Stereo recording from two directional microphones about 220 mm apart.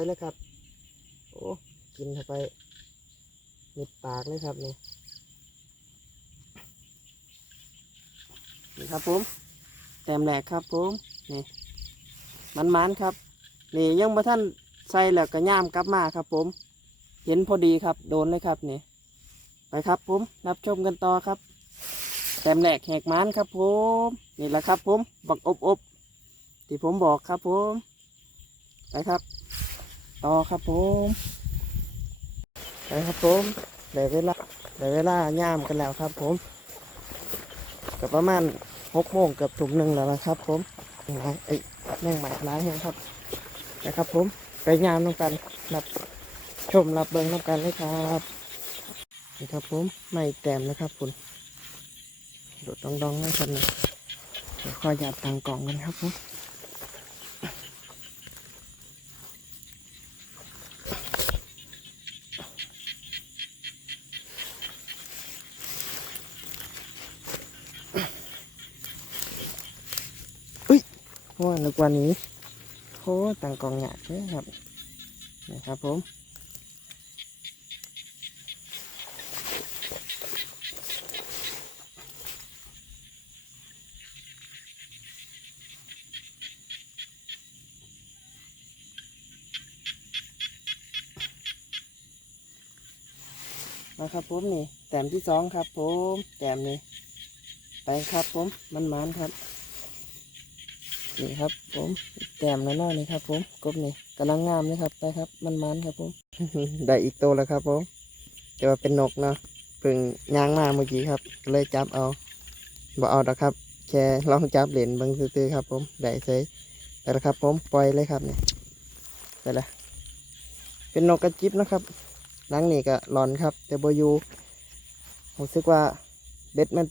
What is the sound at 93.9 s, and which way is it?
Speech, 25° left (ahead or behind).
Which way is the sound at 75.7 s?
15° left (ahead or behind).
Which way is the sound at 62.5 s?
50° right (ahead or behind).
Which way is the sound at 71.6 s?
10° left (ahead or behind).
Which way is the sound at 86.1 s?
50° right (ahead or behind).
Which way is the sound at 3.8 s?
5° right (ahead or behind).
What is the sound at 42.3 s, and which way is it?
Speech, centre (ahead or behind).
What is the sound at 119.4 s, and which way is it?
Speech, 15° left (ahead or behind).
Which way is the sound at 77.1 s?
45° left (ahead or behind).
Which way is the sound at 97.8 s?
30° left (ahead or behind).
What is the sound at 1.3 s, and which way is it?
Cricket, centre (ahead or behind).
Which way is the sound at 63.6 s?
45° right (ahead or behind).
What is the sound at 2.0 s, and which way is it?
Speech, 5° right (ahead or behind).